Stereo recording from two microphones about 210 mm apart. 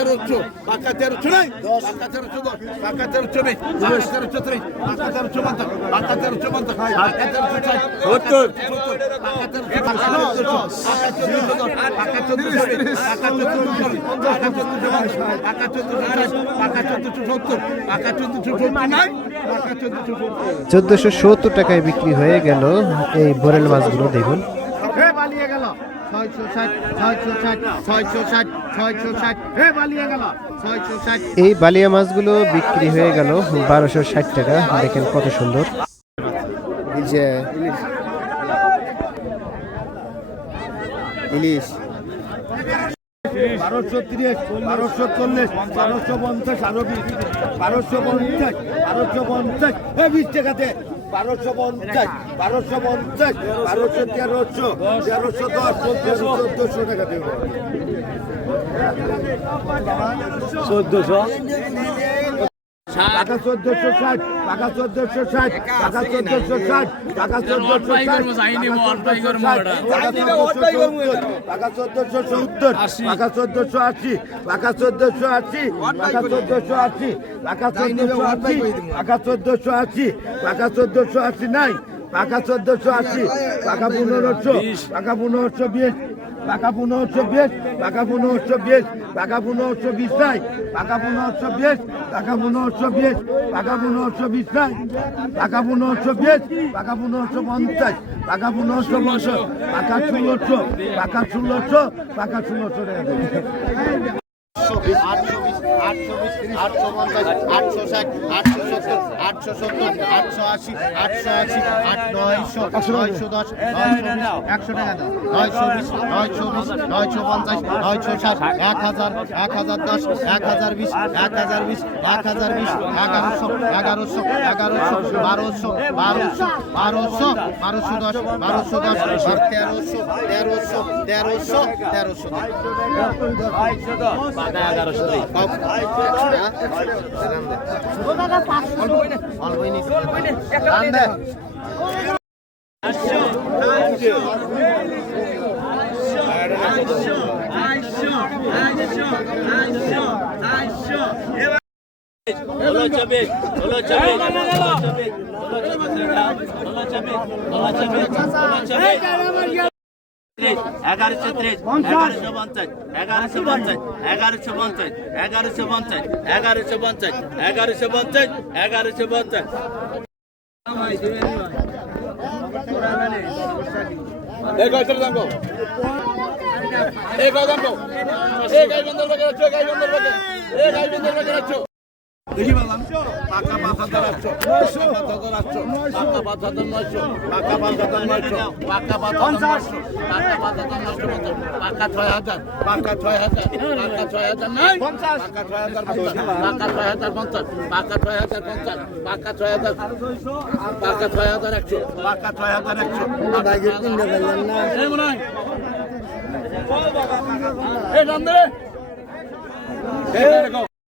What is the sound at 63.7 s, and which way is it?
Speech, 55° left (ahead or behind).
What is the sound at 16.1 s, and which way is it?
Speech, 55° left (ahead or behind).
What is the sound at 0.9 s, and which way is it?
A man's voice, 80° left.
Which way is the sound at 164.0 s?
40° left (ahead or behind).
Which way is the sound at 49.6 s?
35° left (ahead or behind).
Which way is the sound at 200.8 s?
10° left (ahead or behind).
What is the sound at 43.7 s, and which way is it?
A man's voice, 30° left (ahead or behind).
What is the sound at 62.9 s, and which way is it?
Speech, 80° left.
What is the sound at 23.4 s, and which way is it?
A man's voice, centre (ahead or behind).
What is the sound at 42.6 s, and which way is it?
Speech, 75° left (ahead or behind).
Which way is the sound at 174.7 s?
55° left (ahead or behind).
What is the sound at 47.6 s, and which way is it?
A man's voice, 35° left (ahead or behind).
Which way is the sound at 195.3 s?
30° left (ahead or behind).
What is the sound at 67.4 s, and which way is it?
A man's voice, 90° left.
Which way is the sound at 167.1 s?
50° left (ahead or behind).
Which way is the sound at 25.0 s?
50° left (ahead or behind).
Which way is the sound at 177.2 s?
30° left (ahead or behind).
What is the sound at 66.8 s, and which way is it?
A man's voice, 20° left (ahead or behind).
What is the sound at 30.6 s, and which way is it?
A man's voice, 55° left (ahead or behind).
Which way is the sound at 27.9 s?
55° left (ahead or behind).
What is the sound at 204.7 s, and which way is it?
A man's voice, 30° left (ahead or behind).